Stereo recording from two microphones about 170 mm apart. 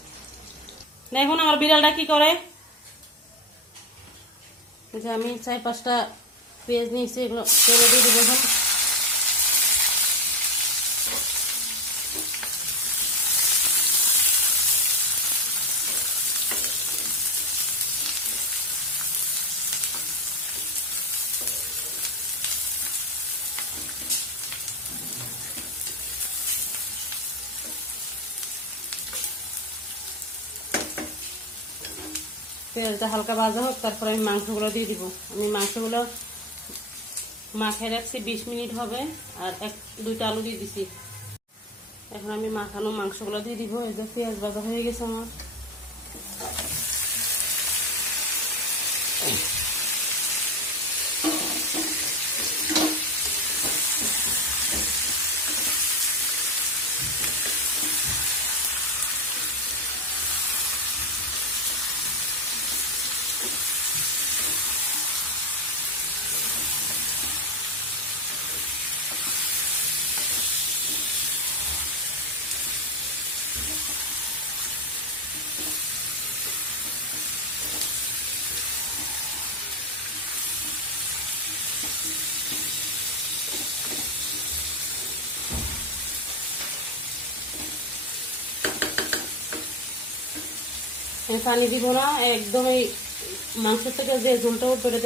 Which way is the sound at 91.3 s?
20° left (ahead or behind).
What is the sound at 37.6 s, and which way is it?
Frying, 5° left (ahead or behind).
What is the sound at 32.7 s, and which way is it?
Frying, 15° left (ahead or behind).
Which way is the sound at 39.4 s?
5° left (ahead or behind).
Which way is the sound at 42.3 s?
5° left (ahead or behind).